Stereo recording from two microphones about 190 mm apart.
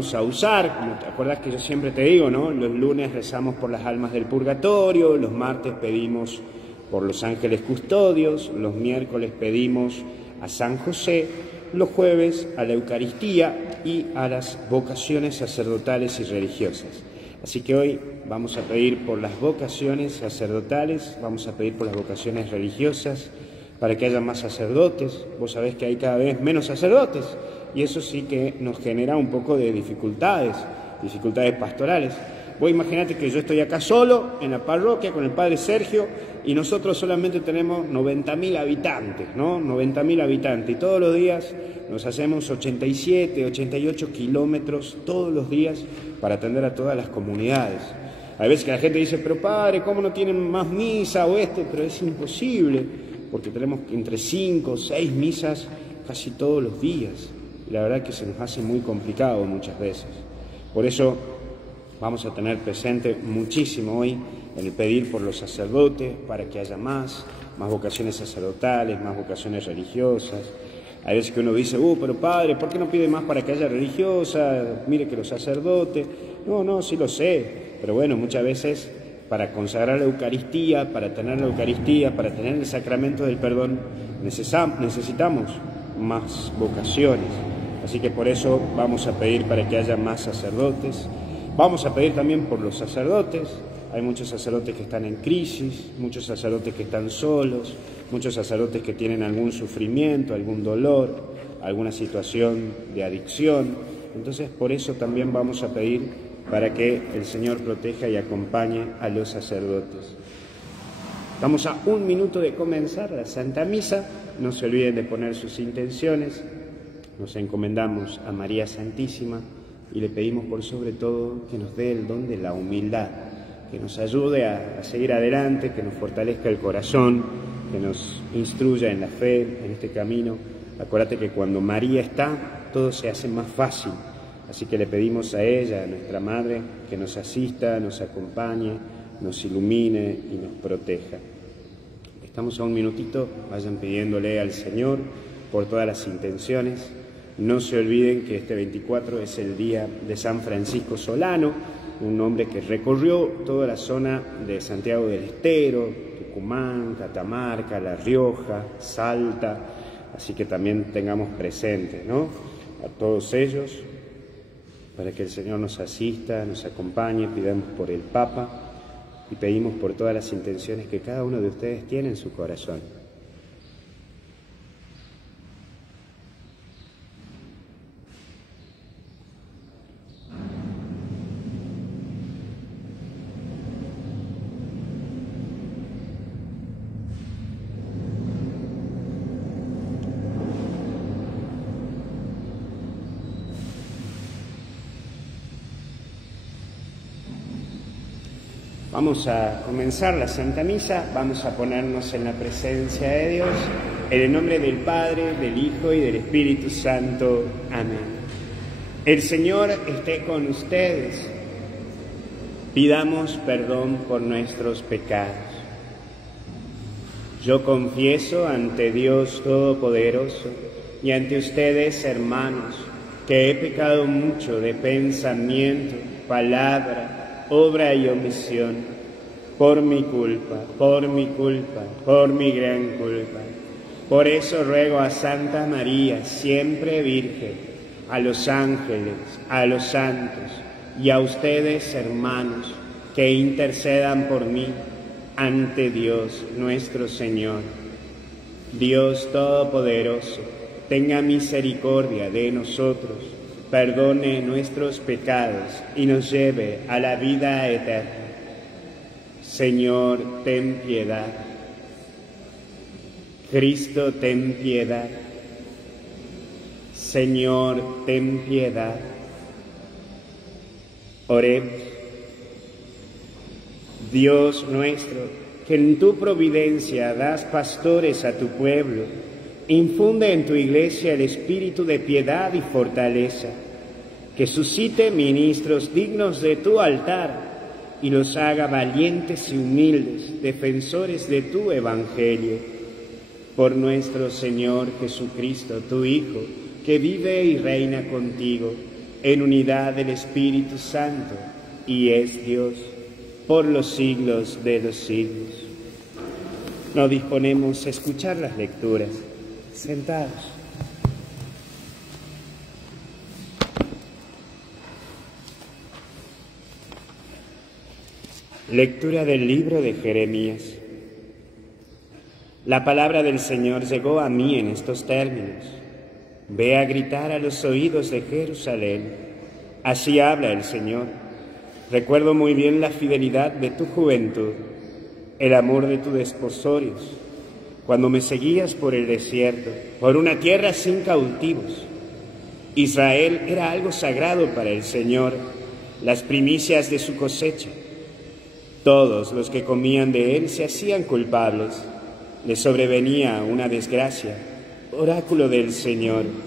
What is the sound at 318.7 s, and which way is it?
A man's voice, centre (ahead or behind).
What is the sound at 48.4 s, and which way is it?
A man's voice, centre (ahead or behind).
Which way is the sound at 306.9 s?
5° left (ahead or behind).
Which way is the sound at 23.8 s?
Centre (ahead or behind).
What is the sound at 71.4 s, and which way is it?
A man's voice, centre (ahead or behind).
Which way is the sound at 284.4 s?
10° right (ahead or behind).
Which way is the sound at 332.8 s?
5° right (ahead or behind).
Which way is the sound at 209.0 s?
5° right (ahead or behind).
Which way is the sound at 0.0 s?
Centre (ahead or behind).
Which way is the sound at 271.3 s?
5° right (ahead or behind).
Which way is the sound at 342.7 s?
Centre (ahead or behind).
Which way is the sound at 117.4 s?
5° right (ahead or behind).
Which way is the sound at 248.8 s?
Centre (ahead or behind).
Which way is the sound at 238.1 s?
5° right (ahead or behind).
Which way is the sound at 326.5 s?
Centre (ahead or behind).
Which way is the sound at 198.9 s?
5° right (ahead or behind).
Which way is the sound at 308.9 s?
15° right (ahead or behind).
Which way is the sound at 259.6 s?
5° right (ahead or behind).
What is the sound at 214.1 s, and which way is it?
A man's voice, 10° right (ahead or behind).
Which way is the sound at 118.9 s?
5° right (ahead or behind).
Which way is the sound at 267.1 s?
5° right (ahead or behind).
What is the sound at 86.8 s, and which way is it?
A man's voice, 5° right (ahead or behind).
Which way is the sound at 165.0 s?
5° right (ahead or behind).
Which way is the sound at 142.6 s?
Centre (ahead or behind).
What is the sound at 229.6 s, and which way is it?
A man's voice, 5° right (ahead or behind).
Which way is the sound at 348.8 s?
5° right (ahead or behind).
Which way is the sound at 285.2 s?
5° right (ahead or behind).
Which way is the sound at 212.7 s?
Centre (ahead or behind).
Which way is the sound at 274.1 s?
5° right (ahead or behind).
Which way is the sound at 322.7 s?
5° right (ahead or behind).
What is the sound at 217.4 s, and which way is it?
A man's voice, 5° right (ahead or behind).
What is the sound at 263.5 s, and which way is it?
Mantra, 5° right (ahead or behind).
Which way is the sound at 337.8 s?
5° right (ahead or behind).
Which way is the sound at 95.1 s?
Centre (ahead or behind).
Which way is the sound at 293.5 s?
5° right (ahead or behind).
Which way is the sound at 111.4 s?
5° right (ahead or behind).